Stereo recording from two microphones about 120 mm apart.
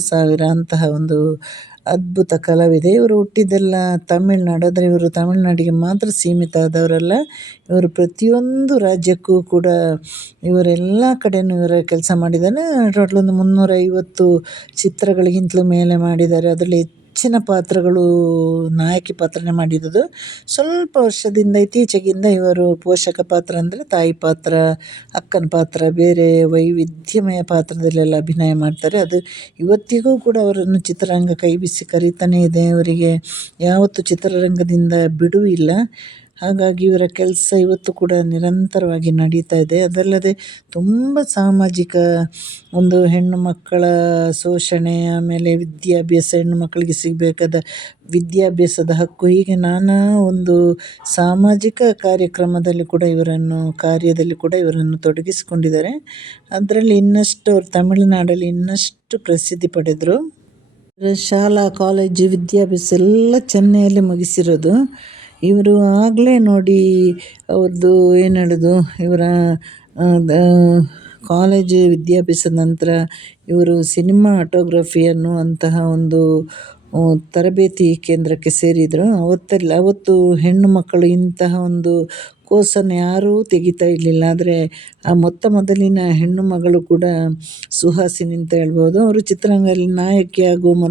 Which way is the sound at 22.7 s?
25° right (ahead or behind).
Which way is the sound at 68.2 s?
50° right (ahead or behind).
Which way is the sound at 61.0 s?
50° right (ahead or behind).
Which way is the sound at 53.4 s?
25° right (ahead or behind).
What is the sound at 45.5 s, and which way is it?
Speech, 45° right (ahead or behind).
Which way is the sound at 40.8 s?
20° right (ahead or behind).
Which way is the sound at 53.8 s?
40° right (ahead or behind).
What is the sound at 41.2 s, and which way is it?
Speech, 35° right (ahead or behind).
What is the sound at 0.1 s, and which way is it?
Speech, 35° right (ahead or behind).